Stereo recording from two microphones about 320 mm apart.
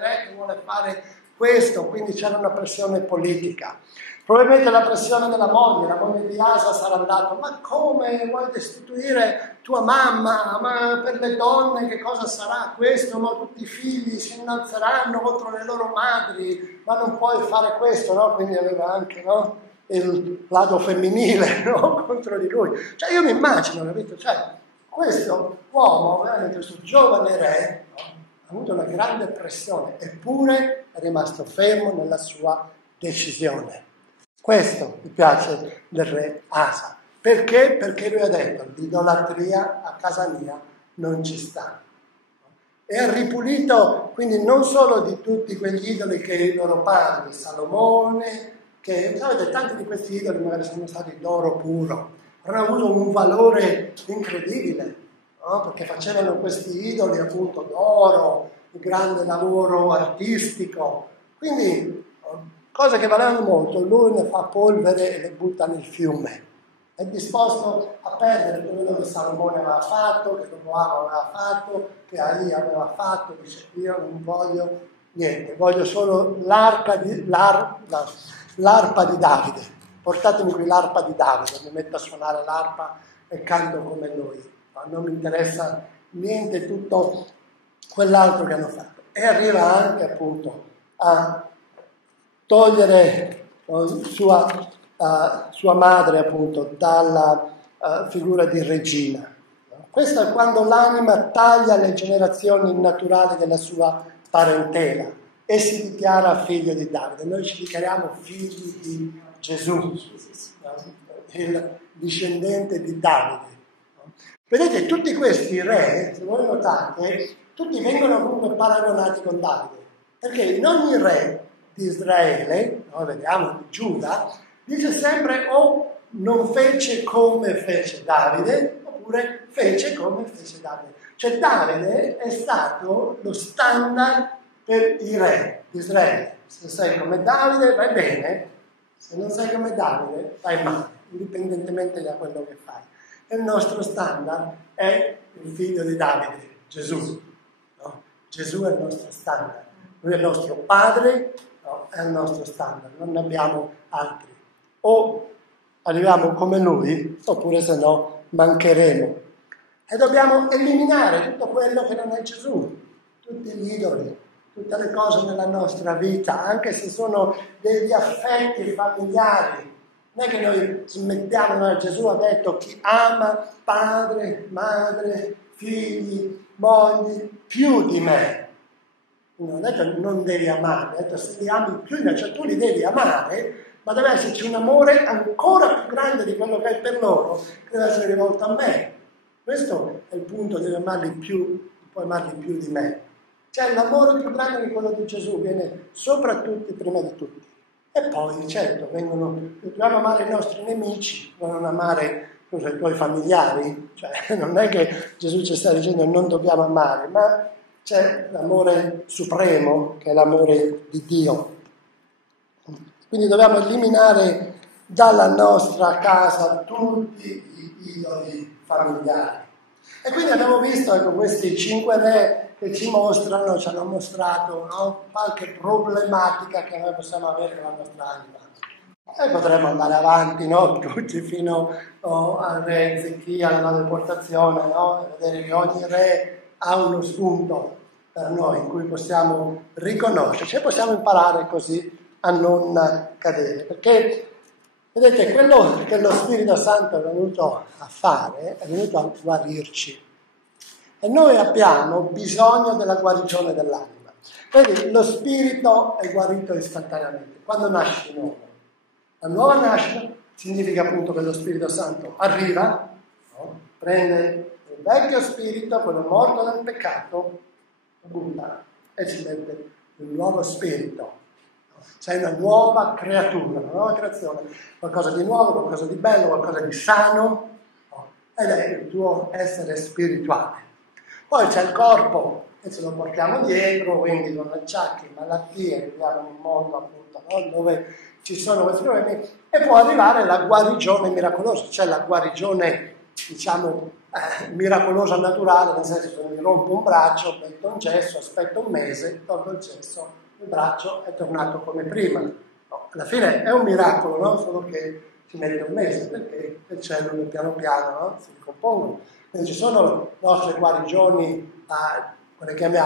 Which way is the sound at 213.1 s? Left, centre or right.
Centre.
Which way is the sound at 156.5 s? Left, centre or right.
Centre.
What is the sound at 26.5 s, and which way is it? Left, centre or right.
A man's voice, centre.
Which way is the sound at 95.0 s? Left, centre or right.
Centre.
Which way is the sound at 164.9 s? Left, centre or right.
Centre.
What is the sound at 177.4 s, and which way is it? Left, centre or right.
A woman's voice, centre.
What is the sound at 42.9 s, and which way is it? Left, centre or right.
A man's voice, centre.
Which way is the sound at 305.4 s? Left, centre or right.
Centre.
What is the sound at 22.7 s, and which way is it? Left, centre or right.
A man's voice, centre.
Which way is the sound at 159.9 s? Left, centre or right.
Centre.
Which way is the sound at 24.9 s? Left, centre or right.
Centre.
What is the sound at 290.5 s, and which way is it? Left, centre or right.
A man's voice, centre.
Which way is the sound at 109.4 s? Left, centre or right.
Centre.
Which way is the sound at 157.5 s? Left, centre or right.
Centre.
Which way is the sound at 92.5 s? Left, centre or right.
Centre.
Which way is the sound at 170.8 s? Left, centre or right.
Centre.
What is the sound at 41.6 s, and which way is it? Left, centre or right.
A man's voice, centre.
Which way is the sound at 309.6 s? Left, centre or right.
Left.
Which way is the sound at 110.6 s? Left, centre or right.
Centre.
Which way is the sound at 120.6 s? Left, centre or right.
Centre.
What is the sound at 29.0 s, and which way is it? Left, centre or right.
A man's voice, centre.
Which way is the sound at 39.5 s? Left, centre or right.
Centre.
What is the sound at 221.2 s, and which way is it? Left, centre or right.
A man's voice, centre.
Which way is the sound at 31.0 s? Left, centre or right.
Centre.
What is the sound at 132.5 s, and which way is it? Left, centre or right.
Speech, centre.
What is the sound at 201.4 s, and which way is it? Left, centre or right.
A man's voice, centre.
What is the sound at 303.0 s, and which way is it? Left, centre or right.
A man's voice, centre.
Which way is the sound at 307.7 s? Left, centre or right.
Centre.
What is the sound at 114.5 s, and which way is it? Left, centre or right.
Speech, centre.